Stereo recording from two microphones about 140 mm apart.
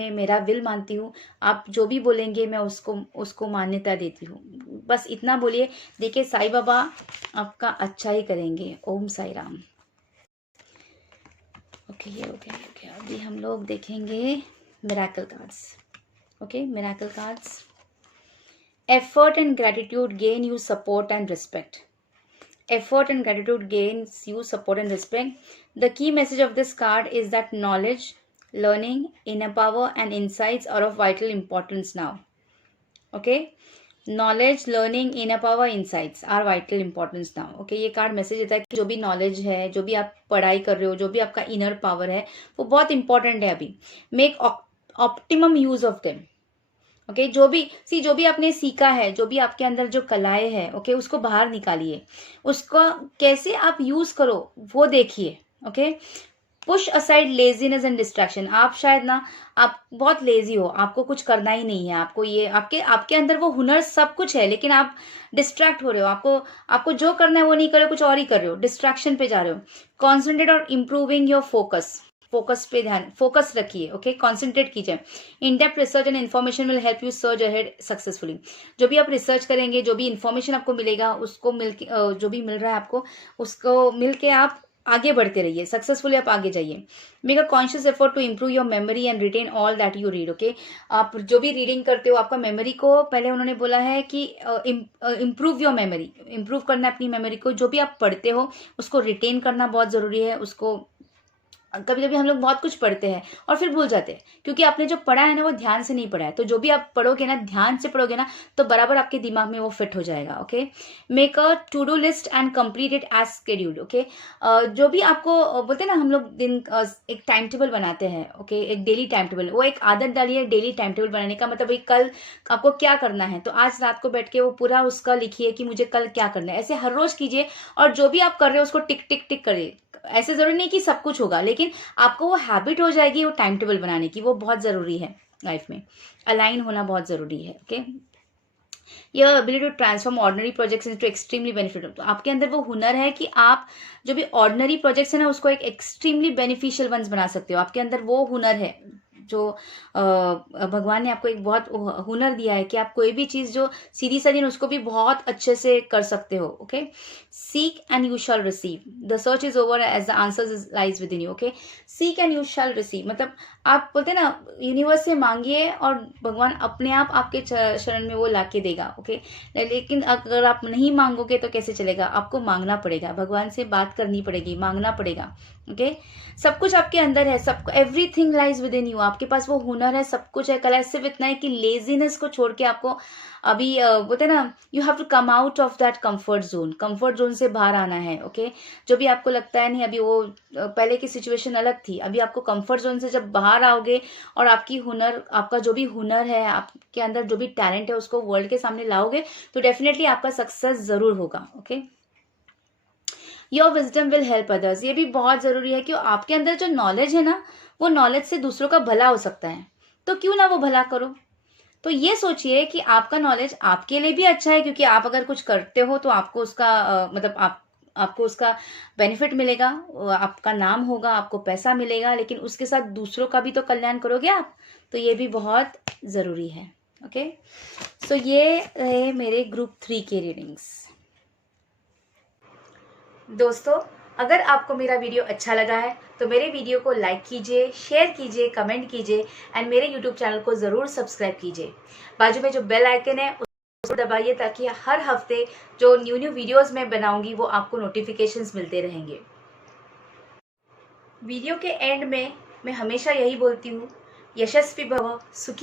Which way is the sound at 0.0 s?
40° left (ahead or behind).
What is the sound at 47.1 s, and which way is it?
A woman's voice, 35° left (ahead or behind).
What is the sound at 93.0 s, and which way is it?
Speech, 35° left (ahead or behind).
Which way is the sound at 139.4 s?
40° left (ahead or behind).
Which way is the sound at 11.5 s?
40° left (ahead or behind).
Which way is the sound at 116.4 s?
35° left (ahead or behind).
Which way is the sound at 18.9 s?
35° left (ahead or behind).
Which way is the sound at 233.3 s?
Centre (ahead or behind).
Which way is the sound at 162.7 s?
30° left (ahead or behind).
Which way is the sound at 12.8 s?
35° left (ahead or behind).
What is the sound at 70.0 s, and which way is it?
Speech, 40° left (ahead or behind).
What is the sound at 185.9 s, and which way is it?
Speech, 35° left (ahead or behind).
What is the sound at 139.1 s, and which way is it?
A woman's voice, 40° left (ahead or behind).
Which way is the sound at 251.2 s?
5° left (ahead or behind).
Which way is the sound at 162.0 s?
25° left (ahead or behind).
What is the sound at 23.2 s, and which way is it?
A woman's voice, 35° left (ahead or behind).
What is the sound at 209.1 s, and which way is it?
A woman's voice, 35° left (ahead or behind).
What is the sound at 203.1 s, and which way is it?
Speech, 40° left (ahead or behind).